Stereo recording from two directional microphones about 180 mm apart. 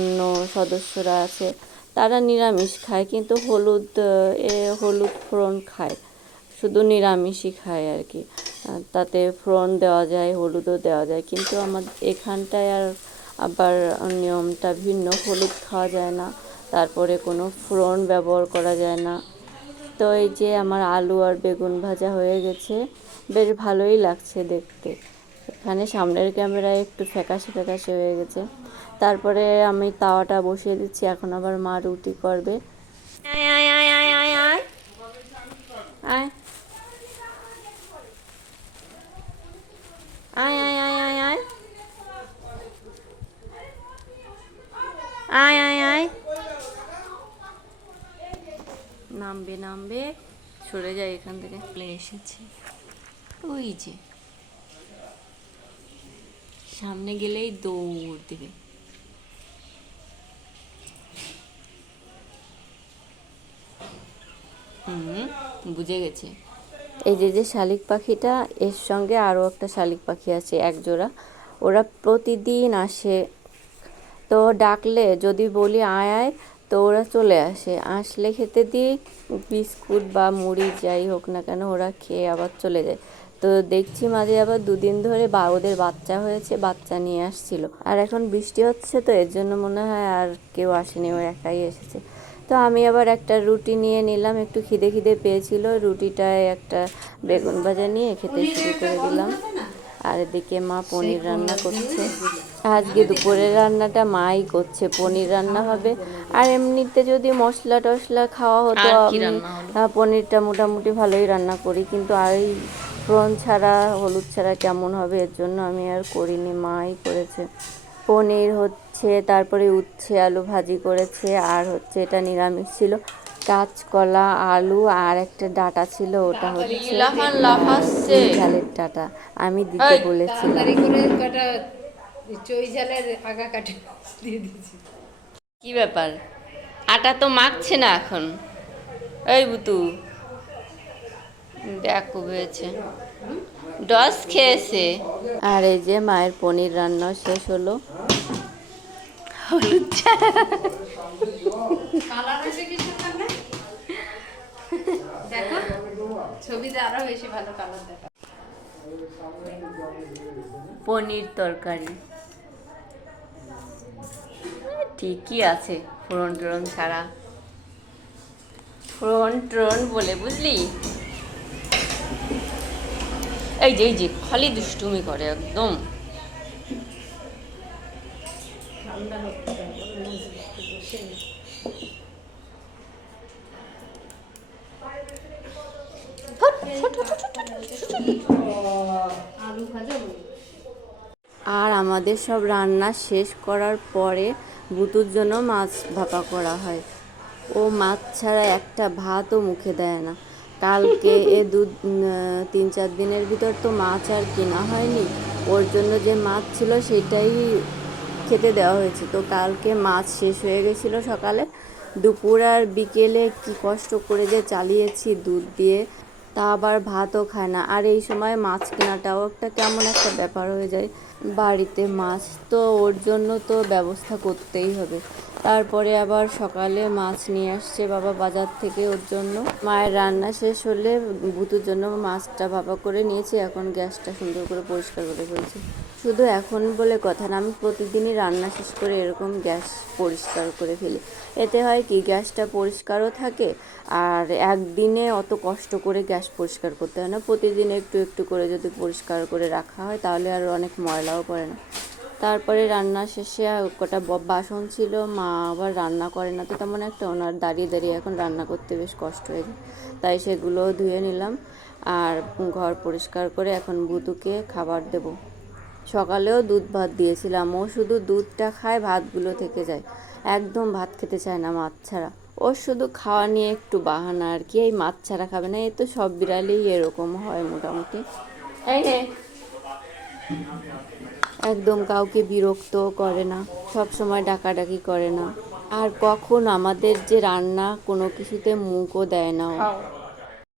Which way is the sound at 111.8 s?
10° right (ahead or behind).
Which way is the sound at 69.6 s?
15° right (ahead or behind).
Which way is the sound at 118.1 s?
15° right (ahead or behind).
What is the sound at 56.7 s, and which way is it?
Speech, 25° right (ahead or behind).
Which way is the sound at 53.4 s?
25° right (ahead or behind).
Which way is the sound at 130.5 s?
50° left (ahead or behind).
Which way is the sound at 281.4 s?
20° right (ahead or behind).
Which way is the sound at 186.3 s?
5° right (ahead or behind).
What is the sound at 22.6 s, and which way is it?
Speech, 20° right (ahead or behind).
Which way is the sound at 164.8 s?
10° right (ahead or behind).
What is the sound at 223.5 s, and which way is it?
Speech, 25° right (ahead or behind).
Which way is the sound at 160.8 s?
10° right (ahead or behind).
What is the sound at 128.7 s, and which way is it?
A woman's voice, 20° right (ahead or behind).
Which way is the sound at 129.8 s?
Centre (ahead or behind).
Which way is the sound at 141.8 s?
Centre (ahead or behind).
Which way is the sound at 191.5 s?
20° right (ahead or behind).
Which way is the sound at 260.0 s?
15° right (ahead or behind).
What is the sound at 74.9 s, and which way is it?
Speech, 5° left (ahead or behind).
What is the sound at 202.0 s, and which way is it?
Speech, 15° right (ahead or behind).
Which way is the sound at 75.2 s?
20° right (ahead or behind).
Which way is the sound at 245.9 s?
15° right (ahead or behind).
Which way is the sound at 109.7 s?
15° right (ahead or behind).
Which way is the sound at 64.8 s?
20° right (ahead or behind).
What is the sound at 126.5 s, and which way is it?
A woman's voice, centre (ahead or behind).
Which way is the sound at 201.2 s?
20° right (ahead or behind).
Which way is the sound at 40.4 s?
20° right (ahead or behind).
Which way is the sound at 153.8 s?
Centre (ahead or behind).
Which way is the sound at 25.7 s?
20° right (ahead or behind).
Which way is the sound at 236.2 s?
15° right (ahead or behind).